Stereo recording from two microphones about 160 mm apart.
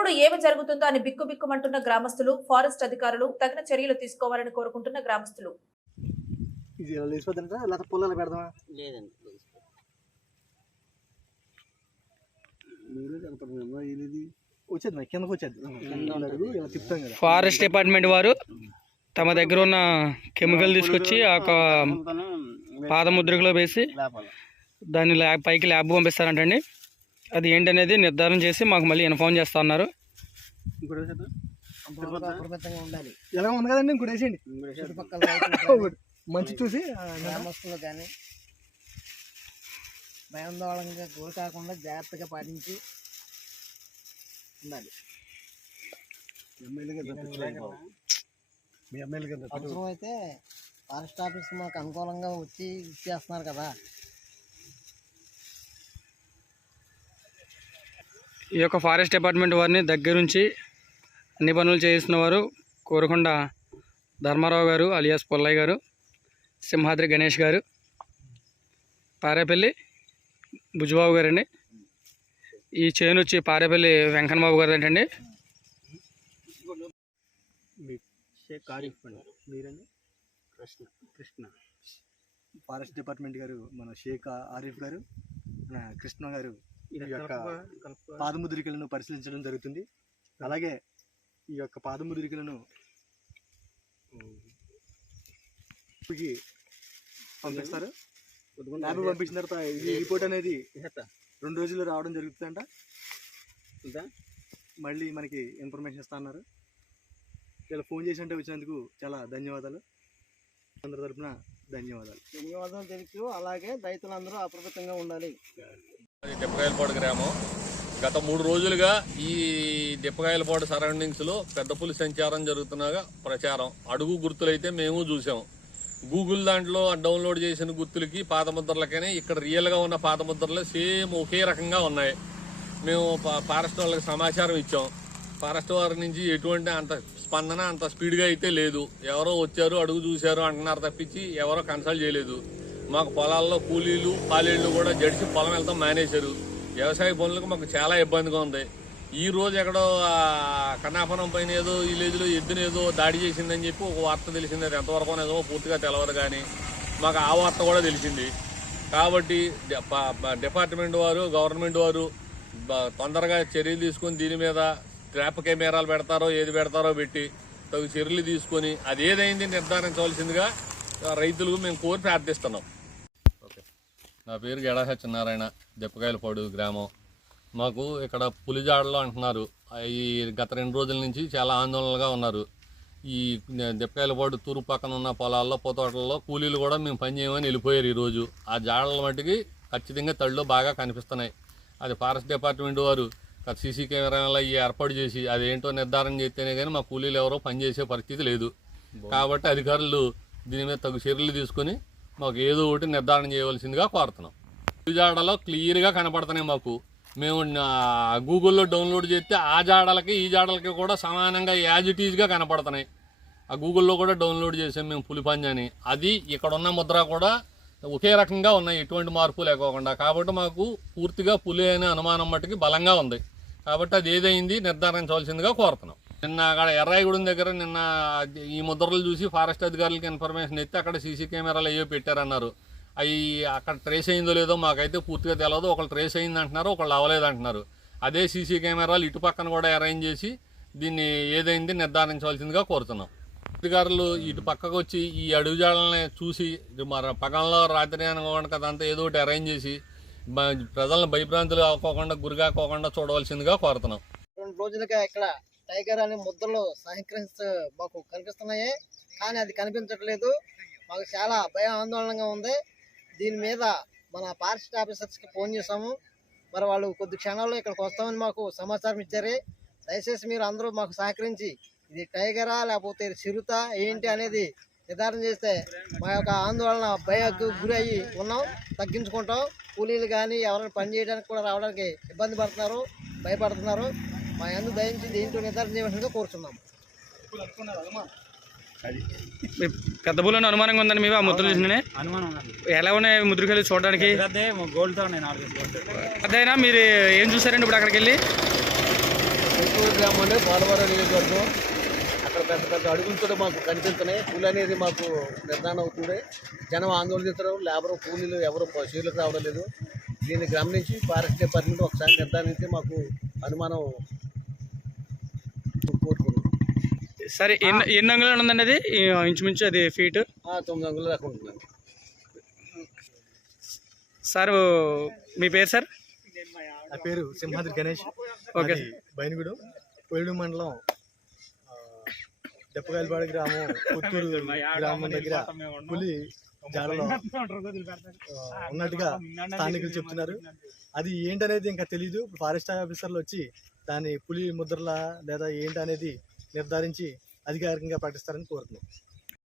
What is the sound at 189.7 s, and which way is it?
Speech, 30° left (ahead or behind).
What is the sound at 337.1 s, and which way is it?
Speech, 20° left (ahead or behind).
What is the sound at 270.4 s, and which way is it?
Speech, centre (ahead or behind).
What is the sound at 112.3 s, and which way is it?
Speech, 5° left (ahead or behind).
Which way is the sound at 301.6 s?
70° left (ahead or behind).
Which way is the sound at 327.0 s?
5° right (ahead or behind).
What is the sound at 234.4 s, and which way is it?
Speech, centre (ahead or behind).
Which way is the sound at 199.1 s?
30° left (ahead or behind).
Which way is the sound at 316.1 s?
40° left (ahead or behind).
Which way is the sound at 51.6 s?
15° left (ahead or behind).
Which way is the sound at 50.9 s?
30° left (ahead or behind).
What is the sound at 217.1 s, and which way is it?
Speech, 30° left (ahead or behind).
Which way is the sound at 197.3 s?
Centre (ahead or behind).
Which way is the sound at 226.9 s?
35° left (ahead or behind).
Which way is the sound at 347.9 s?
15° right (ahead or behind).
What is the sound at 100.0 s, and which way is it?
Speech, 20° right (ahead or behind).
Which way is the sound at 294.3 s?
40° right (ahead or behind).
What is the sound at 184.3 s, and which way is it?
A man's voice, centre (ahead or behind).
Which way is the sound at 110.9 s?
20° right (ahead or behind).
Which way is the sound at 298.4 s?
30° left (ahead or behind).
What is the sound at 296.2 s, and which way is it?
A man's voice, 5° right (ahead or behind).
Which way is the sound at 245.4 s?
35° left (ahead or behind).